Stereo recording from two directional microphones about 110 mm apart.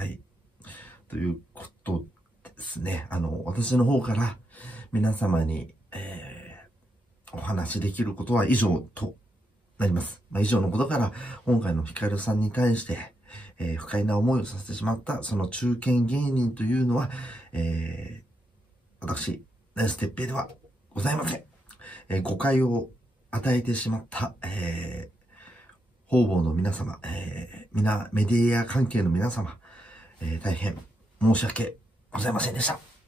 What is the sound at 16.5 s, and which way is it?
Speech, 10° left (ahead or behind).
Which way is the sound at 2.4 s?
15° left (ahead or behind).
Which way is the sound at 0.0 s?
15° left (ahead or behind).